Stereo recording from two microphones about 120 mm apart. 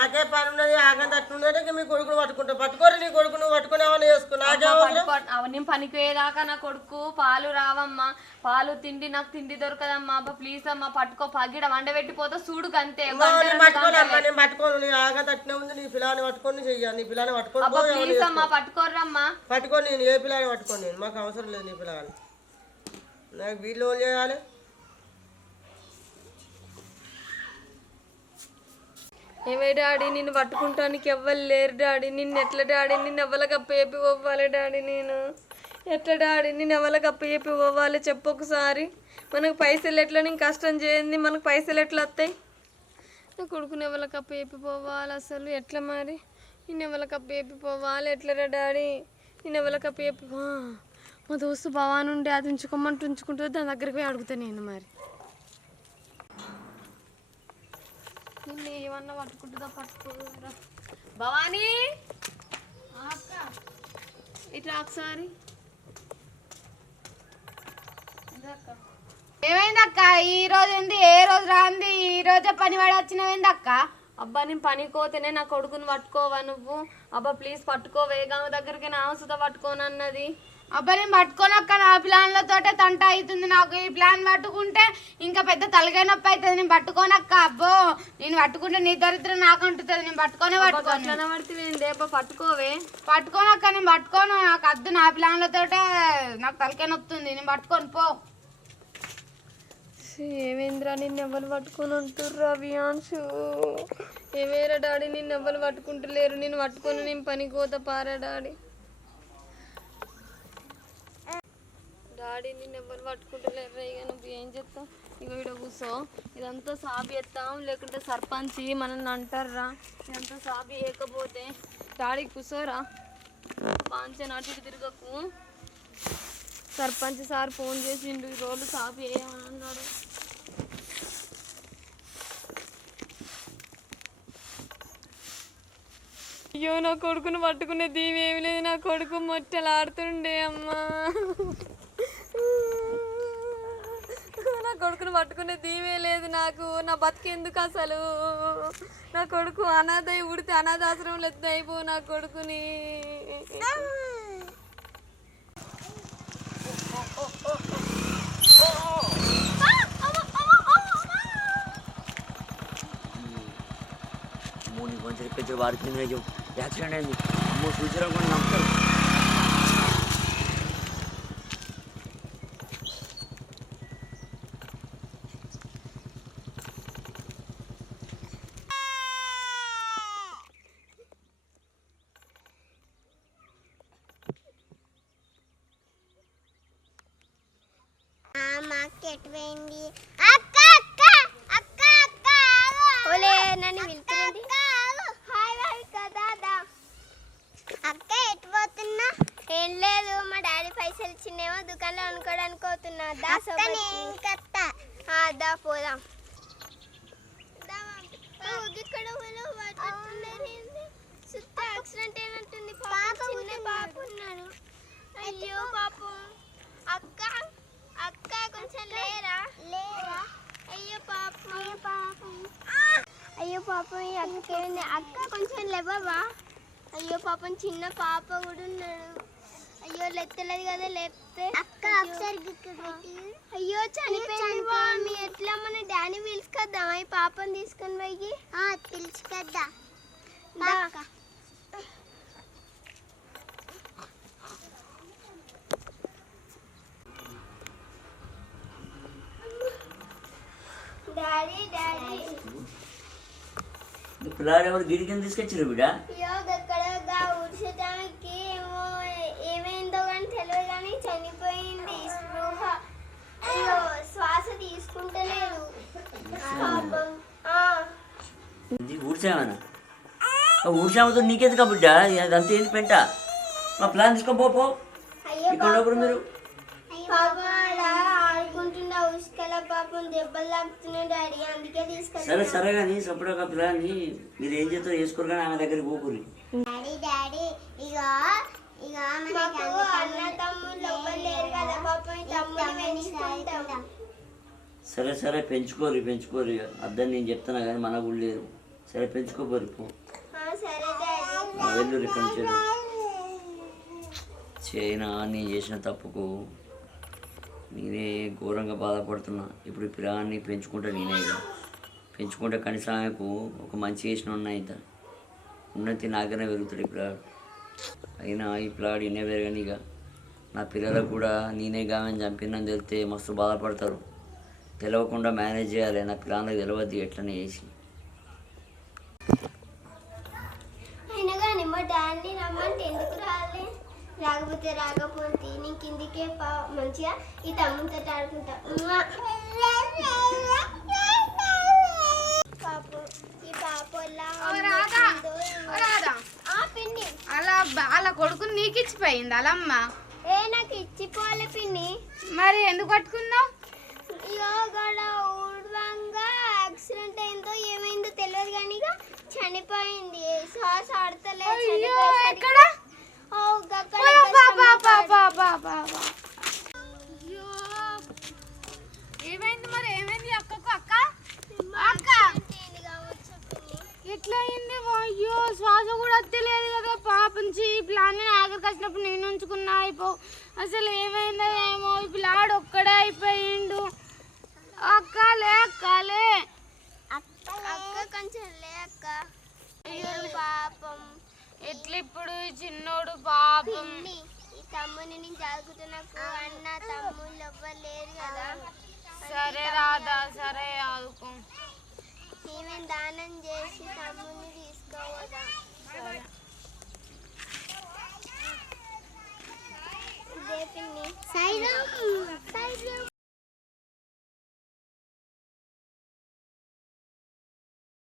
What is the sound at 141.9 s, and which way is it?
Wail, 30° right (ahead or behind).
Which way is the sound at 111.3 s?
15° left (ahead or behind).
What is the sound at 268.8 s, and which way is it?
Speech, 10° left (ahead or behind).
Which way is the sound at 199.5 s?
10° left (ahead or behind).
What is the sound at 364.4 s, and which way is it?
A child's voice, 5° left (ahead or behind).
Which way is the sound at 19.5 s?
15° left (ahead or behind).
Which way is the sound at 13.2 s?
15° left (ahead or behind).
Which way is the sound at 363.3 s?
20° left (ahead or behind).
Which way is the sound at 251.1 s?
15° left (ahead or behind).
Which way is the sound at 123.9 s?
5° left (ahead or behind).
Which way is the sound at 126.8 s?
10° left (ahead or behind).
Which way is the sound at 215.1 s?
5° left (ahead or behind).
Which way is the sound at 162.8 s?
5° left (ahead or behind).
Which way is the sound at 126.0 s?
5° right (ahead or behind).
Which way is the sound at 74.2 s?
15° left (ahead or behind).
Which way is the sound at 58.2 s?
15° right (ahead or behind).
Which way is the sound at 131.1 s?
25° left (ahead or behind).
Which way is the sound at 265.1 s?
15° left (ahead or behind).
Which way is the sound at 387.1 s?
5° left (ahead or behind).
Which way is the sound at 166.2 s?
20° left (ahead or behind).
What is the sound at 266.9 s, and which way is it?
Female singing, 15° left (ahead or behind).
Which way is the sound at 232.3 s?
Centre (ahead or behind).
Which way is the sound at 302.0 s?
10° left (ahead or behind).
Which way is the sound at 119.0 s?
15° left (ahead or behind).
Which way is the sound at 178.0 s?
5° right (ahead or behind).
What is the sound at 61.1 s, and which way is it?
Speech, 5° left (ahead or behind).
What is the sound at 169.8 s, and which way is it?
Vehicle, 25° left (ahead or behind).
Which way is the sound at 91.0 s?
10° left (ahead or behind).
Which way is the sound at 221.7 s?
10° left (ahead or behind).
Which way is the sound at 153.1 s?
25° right (ahead or behind).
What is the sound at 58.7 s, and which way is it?
Speech, centre (ahead or behind).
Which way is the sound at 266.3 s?
5° right (ahead or behind).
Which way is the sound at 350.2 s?
15° left (ahead or behind).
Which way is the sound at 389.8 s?
5° left (ahead or behind).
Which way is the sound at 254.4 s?
5° right (ahead or behind).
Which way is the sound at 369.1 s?
5° left (ahead or behind).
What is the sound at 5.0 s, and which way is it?
A woman's voice, 5° right (ahead or behind).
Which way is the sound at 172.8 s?
25° left (ahead or behind).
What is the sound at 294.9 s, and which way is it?
Speech, 10° right (ahead or behind).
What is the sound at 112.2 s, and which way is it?
Speech, 10° left (ahead or behind).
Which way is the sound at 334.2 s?
5° left (ahead or behind).